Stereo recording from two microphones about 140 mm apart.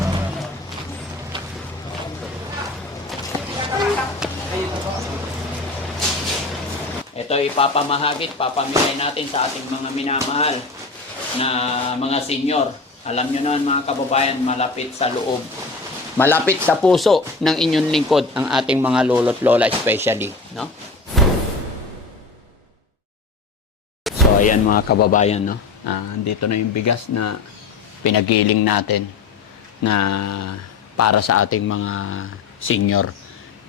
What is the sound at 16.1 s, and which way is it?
Speech, 15° left (ahead or behind).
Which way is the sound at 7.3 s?
45° left (ahead or behind).